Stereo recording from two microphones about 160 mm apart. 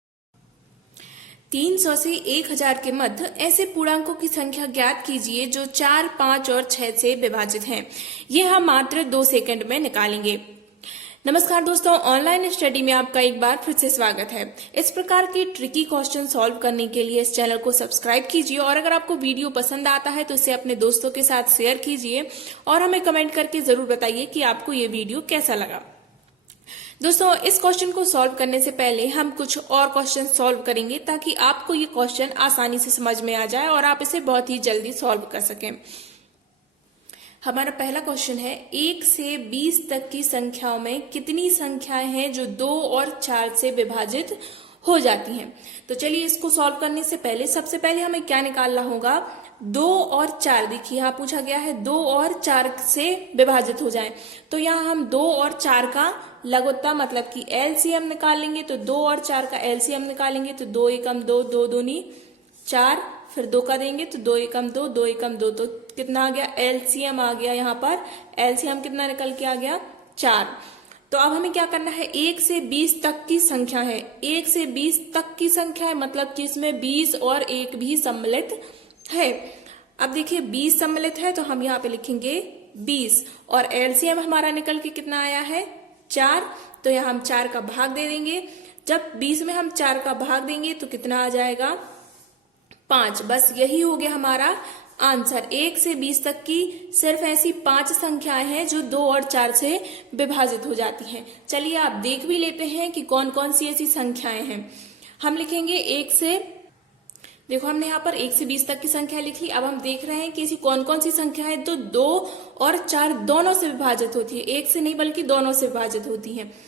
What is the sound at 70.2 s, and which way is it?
A woman's voice, 40° right (ahead or behind).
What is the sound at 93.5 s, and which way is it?
A woman's voice, 50° right (ahead or behind).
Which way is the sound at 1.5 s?
50° right (ahead or behind).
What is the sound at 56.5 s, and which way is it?
A woman's voice, 35° right (ahead or behind).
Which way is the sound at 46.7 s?
40° right (ahead or behind).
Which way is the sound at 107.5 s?
45° right (ahead or behind).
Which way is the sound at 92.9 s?
45° right (ahead or behind).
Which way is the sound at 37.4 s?
45° right (ahead or behind).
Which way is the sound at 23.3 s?
40° right (ahead or behind).